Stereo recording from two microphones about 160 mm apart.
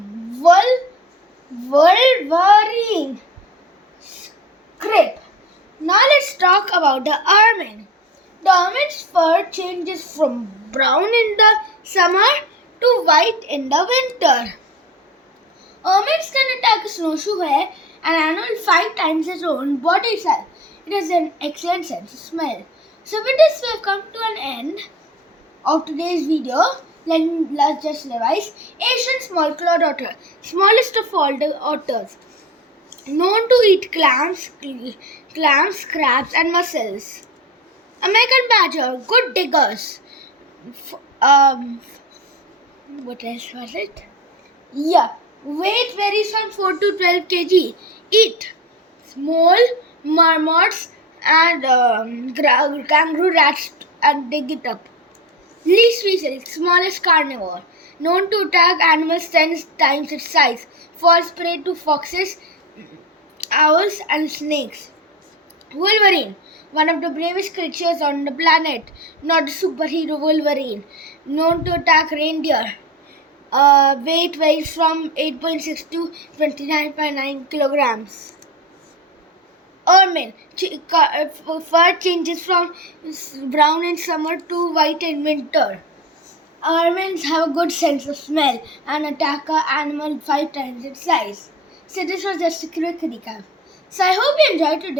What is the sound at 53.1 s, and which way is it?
A woman's voice, 60° right (ahead or behind).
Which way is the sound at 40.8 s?
60° right (ahead or behind).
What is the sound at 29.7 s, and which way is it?
A woman's voice, 90° right.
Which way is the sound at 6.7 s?
45° right (ahead or behind).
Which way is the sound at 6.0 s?
90° right.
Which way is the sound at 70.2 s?
85° right.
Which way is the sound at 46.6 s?
90° right.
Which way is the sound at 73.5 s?
85° right.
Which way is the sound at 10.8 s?
90° right.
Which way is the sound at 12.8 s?
80° right.